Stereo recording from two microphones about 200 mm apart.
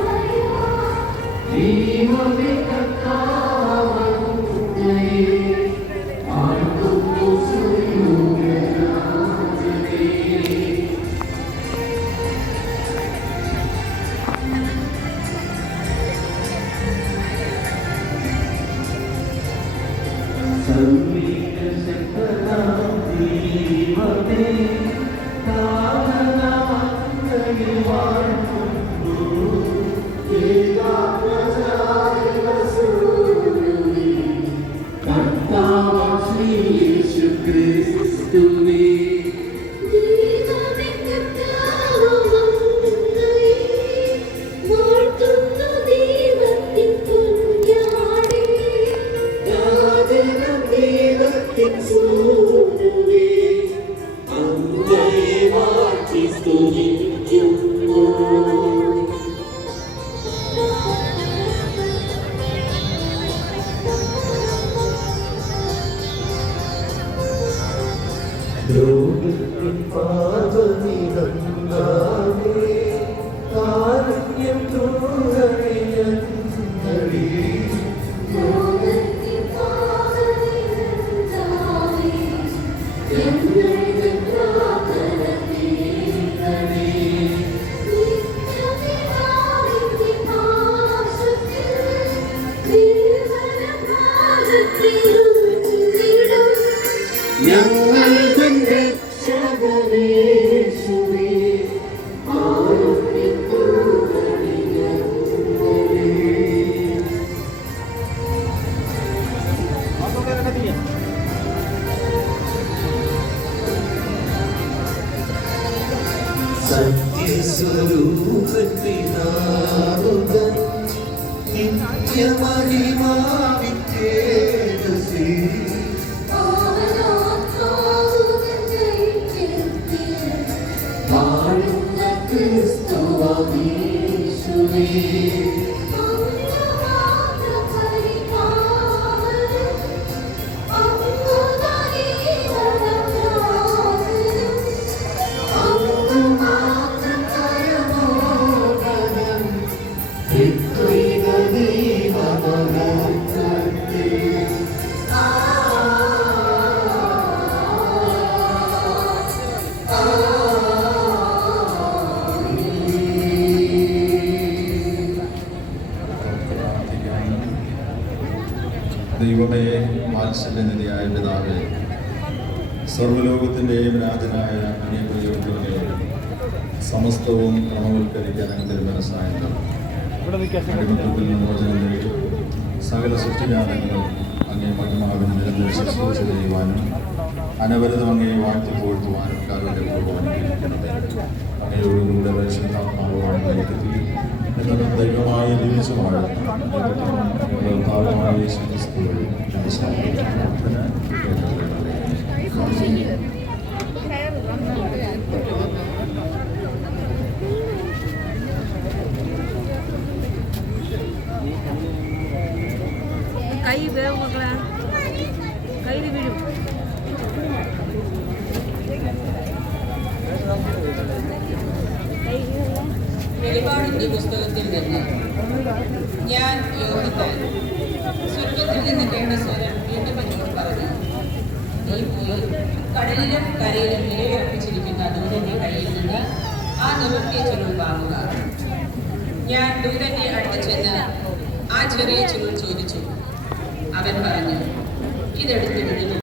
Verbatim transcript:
ദൈവമേ, വാത്സല്യനിധിയായ പിതാവേ, സർവ്വലോകത്തിൻ്റെയും രാജനായ അന്യപ്രിയപ്പെട്ടവരെ, സമസ്തവും ക്രമവൽക്കരിക്കാൻ അങ്ങനെ മനസ്സായത് അടിമത്തത്തിൽ നിന്ന് മോചനം നേടി സകല സൃഷ്ടിജാലങ്ങളും അങ്ങേ മഹിമാവിന് നിരന്തര ശുശ്രൂഷ ചെയ്യുവാനും അനവരതം അങ്ങയെ വാഴ്ത്തി പോഴ്ത്തുവാനും കാരുണ്യപൂർവ്വം അങ്ങയോടുകൂടെ പരിശുദ്ധാത്മാവുമാണ് നയിക്കത്തിൽ എന്നത് ദൈവമായി ജീവിച്ചു വാഴുന്ന കൈ വേവ് മക്കളെ കയ്യിൽ വീഴും. വെളിപാടിന്റെ പുസ്തകത്തിൽ നിന്ന് ഞാൻ യോഹന്നാൻ സ്വർഗത്തിൽ നിന്ന് കേട്ട സ്വരം വീണ്ടും എന്നോട് പറഞ്ഞു, നീ പോയി കടലിലും കരയിലും നിലയുറപ്പിച്ചിരിക്കുന്ന ദൂതന്റെ കയ്യിൽ നിന്ന് ആ നിവർത്തിയ ചുരുൾ വാങ്ങുക. ഞാൻ ദൂതന്റെ അടുത്ത് ചെന്ന് ആ ചെറിയ ചുരുൾ ചോദിച്ചു. അവൻ പറഞ്ഞു, ഇതെടുത്ത് വിടുന്നു.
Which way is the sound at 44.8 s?
50° right (ahead or behind).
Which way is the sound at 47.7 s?
35° right (ahead or behind).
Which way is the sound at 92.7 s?
65° right (ahead or behind).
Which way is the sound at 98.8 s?
40° right (ahead or behind).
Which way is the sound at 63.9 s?
15° right (ahead or behind).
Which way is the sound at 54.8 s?
30° right (ahead or behind).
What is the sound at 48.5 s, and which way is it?
Music, 40° right (ahead or behind).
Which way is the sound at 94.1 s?
60° right (ahead or behind).